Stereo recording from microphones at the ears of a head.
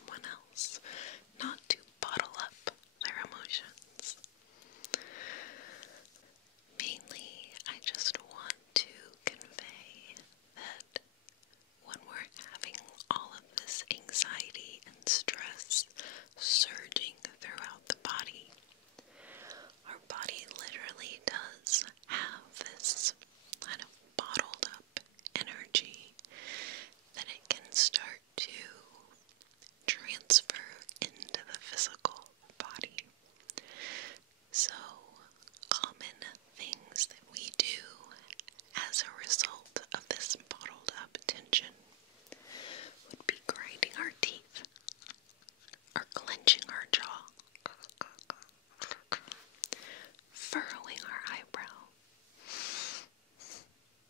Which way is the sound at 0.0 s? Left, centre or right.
Left.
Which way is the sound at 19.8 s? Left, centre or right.
Right.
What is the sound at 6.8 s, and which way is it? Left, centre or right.
Whispering, left.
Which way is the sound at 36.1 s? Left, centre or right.
Right.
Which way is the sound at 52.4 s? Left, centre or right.
Left.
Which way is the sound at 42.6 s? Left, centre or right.
Left.